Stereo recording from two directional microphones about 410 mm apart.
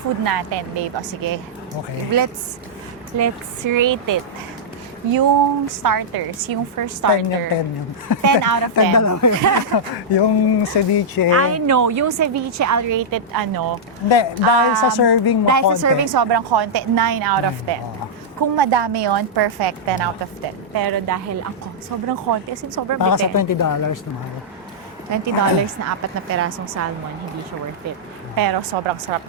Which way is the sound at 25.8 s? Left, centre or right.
Right.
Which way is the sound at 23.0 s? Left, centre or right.
Left.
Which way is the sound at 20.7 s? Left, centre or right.
Right.